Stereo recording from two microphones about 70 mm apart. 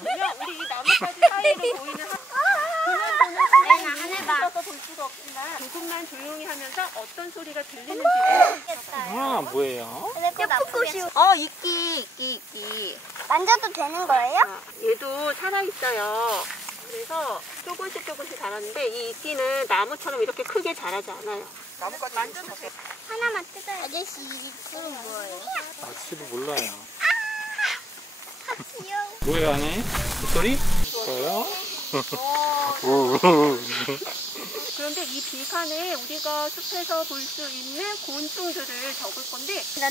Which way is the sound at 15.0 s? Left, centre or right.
Centre.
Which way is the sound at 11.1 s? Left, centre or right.
Left.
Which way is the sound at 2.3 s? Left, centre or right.
Centre.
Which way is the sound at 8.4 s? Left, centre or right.
Left.